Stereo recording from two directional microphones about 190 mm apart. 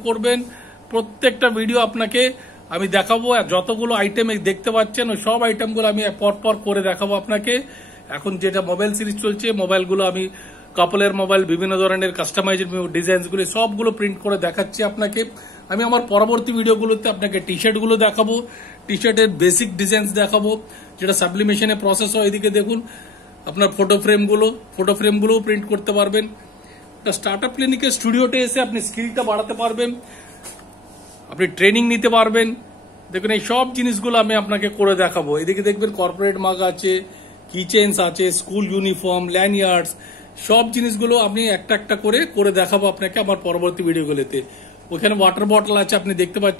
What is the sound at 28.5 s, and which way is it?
A man's voice, 10° right (ahead or behind).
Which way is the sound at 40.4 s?
55° left (ahead or behind).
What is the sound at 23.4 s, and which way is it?
A man's voice, 55° left (ahead or behind).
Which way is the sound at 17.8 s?
35° left (ahead or behind).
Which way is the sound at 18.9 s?
55° left (ahead or behind).